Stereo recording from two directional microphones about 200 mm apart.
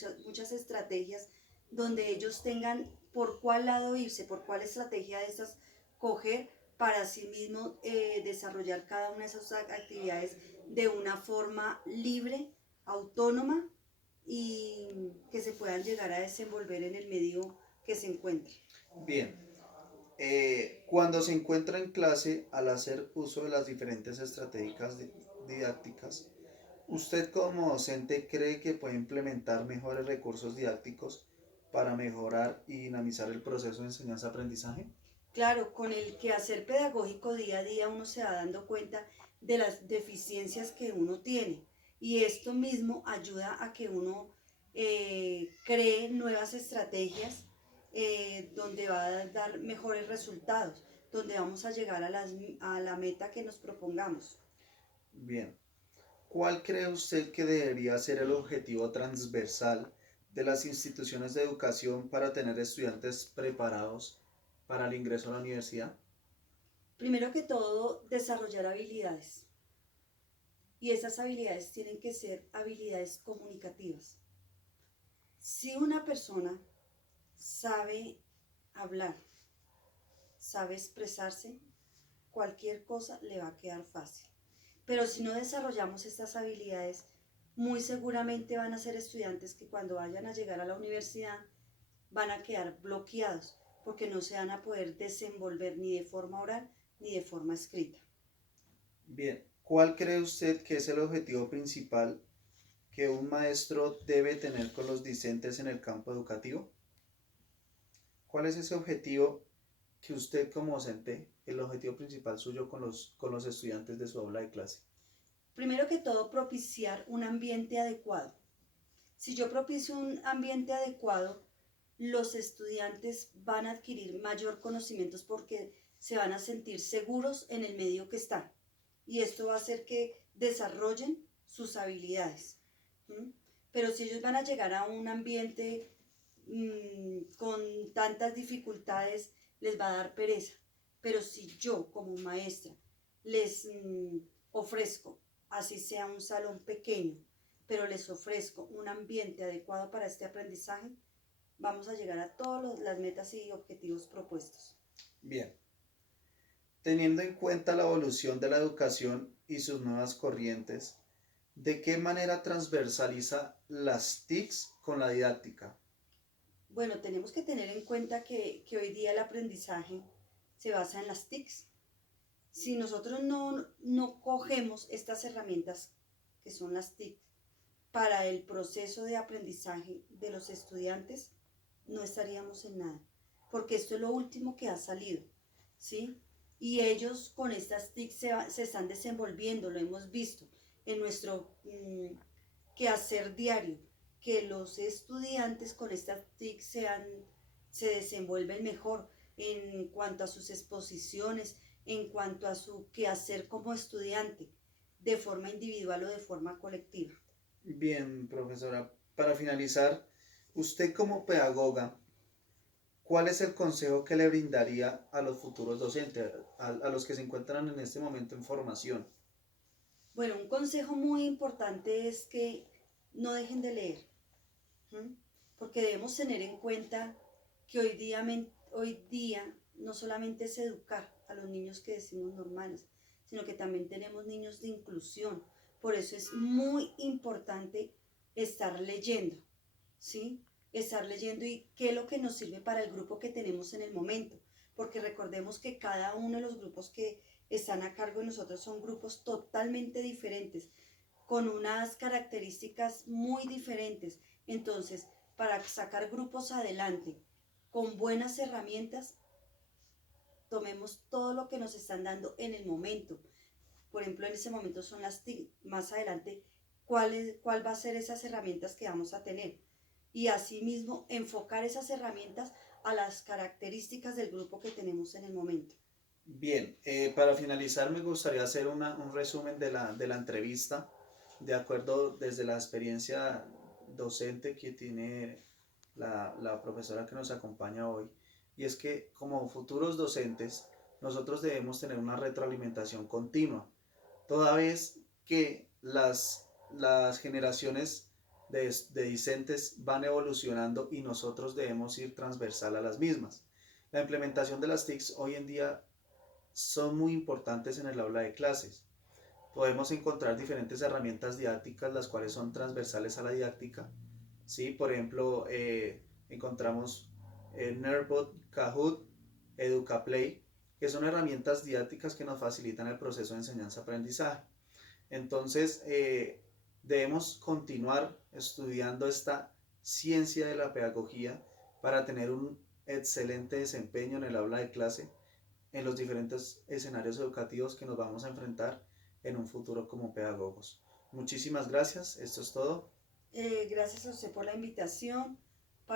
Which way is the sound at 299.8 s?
15° right (ahead or behind).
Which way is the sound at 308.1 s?
15° right (ahead or behind).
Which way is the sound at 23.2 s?
20° right (ahead or behind).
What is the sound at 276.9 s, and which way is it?
Speech, 15° right (ahead or behind).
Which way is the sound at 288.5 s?
15° right (ahead or behind).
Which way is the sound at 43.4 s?
20° right (ahead or behind).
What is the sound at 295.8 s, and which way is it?
Speech, 20° right (ahead or behind).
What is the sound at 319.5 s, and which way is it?
Speech, 15° right (ahead or behind).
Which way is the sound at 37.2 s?
20° right (ahead or behind).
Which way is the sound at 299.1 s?
15° right (ahead or behind).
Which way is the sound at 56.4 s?
20° right (ahead or behind).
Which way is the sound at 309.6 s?
15° right (ahead or behind).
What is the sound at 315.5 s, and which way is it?
Speech, 15° right (ahead or behind).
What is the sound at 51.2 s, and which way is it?
Speech, 20° right (ahead or behind).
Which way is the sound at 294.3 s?
15° right (ahead or behind).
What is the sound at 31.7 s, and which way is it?
Speech, 20° right (ahead or behind).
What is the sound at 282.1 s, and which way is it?
Speech, 15° right (ahead or behind).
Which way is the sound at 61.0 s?
15° right (ahead or behind).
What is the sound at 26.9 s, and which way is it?
Speech, 20° right (ahead or behind).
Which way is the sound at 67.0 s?
20° right (ahead or behind).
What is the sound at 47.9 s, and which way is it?
Speech, 65° right (ahead or behind).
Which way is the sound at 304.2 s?
15° right (ahead or behind).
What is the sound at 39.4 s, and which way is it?
Speech, 20° right (ahead or behind).